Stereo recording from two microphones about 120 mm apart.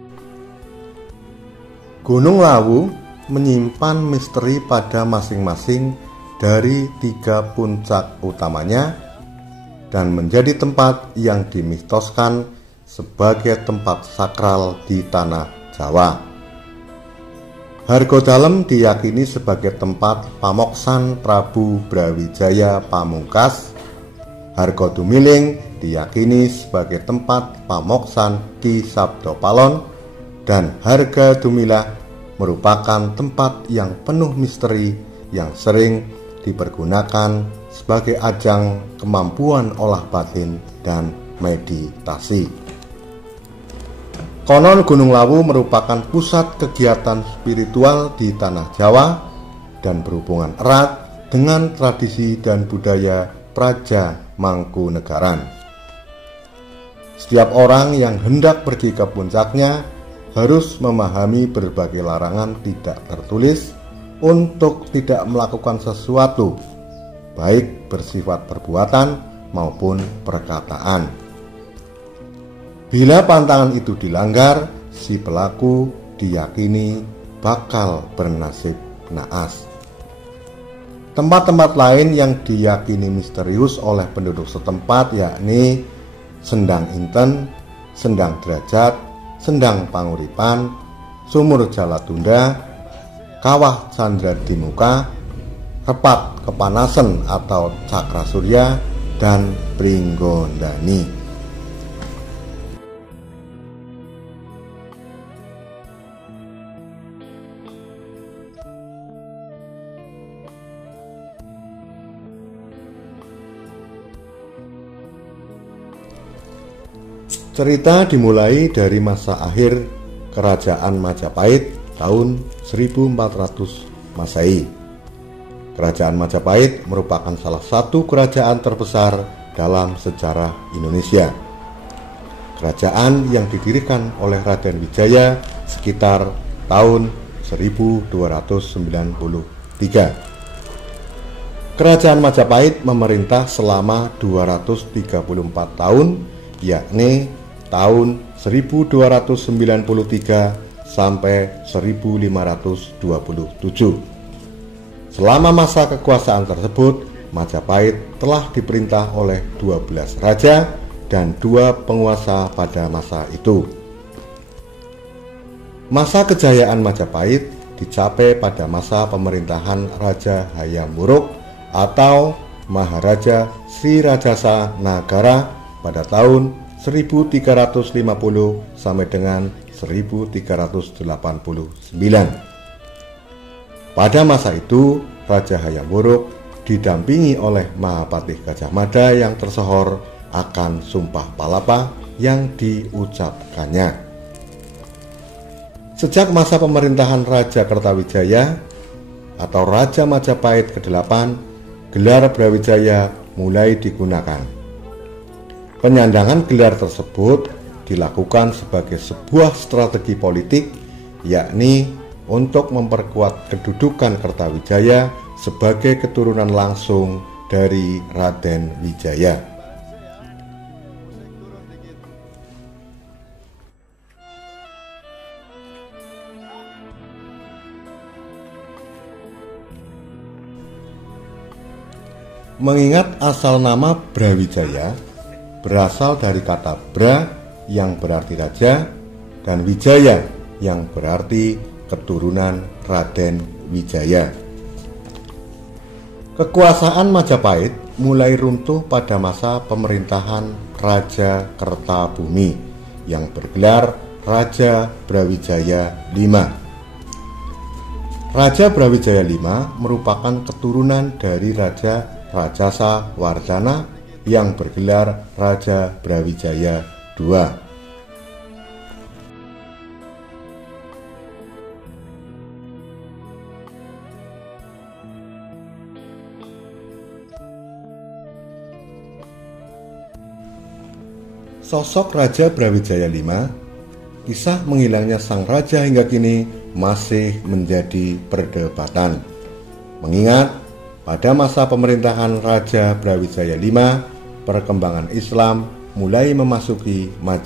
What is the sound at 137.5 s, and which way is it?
A man's voice, 55° right (ahead or behind).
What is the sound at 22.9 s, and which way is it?
Speech, 30° right (ahead or behind).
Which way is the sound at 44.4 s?
30° right (ahead or behind).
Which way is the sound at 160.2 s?
60° right (ahead or behind).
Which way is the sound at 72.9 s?
40° right (ahead or behind).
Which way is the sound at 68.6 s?
35° right (ahead or behind).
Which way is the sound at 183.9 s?
60° right (ahead or behind).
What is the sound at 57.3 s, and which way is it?
Speech, 35° right (ahead or behind).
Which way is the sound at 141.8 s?
55° right (ahead or behind).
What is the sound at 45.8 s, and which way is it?
Speech, 30° right (ahead or behind).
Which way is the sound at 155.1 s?
60° right (ahead or behind).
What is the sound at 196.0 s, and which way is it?
Speech, 65° right (ahead or behind).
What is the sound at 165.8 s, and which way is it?
Speech, 55° right (ahead or behind).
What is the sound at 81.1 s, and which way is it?
A man's voice, 35° right (ahead or behind).